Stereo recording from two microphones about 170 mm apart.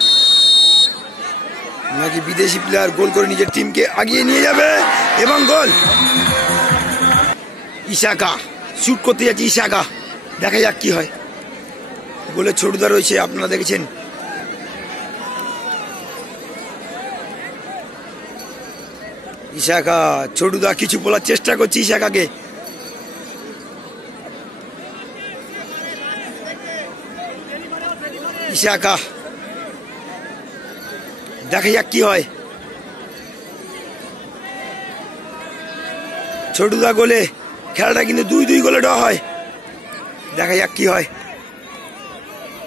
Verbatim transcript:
নাকি বিদেশি প্লেয়ার গোল করে নিজের টিমকে আগিয়ে নিয়ে যাবে এবং গোল। ইশাকা শুট করতে যাচ্ছে, ইশাকা দেখা যাক কি হয়। গোলের ছড়ুদা রয়েছে, আপনারা দেখেছেন। ইশাকা ছড়ুদা কিছু বলার চেষ্টা করছে ইশাকাকে। ইশাকা দেখা যাক কি হয়। ছড়ুদা গোলে খেলাটা কিন্তু দুই দুই গোলে দেওয়া হয়, দেখা যাক কি হয়।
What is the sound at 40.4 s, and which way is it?
Speech, centre (ahead or behind).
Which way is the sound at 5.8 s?
50° left (ahead or behind).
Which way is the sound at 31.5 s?
5° right (ahead or behind).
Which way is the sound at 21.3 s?
Centre (ahead or behind).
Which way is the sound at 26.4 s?
45° right (ahead or behind).